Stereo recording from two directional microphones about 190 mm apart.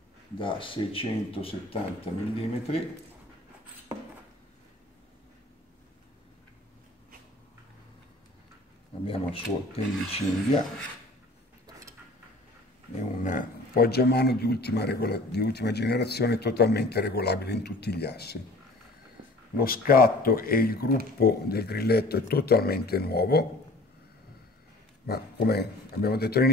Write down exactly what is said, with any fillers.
da seicentosettanta millimetri, abbiamo il suo tendicinghia e un poggiamano di ultima, regola, di ultima generazione totalmente regolabile in tutti gli assi. Lo scatto e il gruppo del grilletto è totalmente nuovo, ma come abbiamo detto all'inizio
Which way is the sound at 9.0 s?
30° left (ahead or behind).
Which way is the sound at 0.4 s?
25° left (ahead or behind).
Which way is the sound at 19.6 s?
50° left (ahead or behind).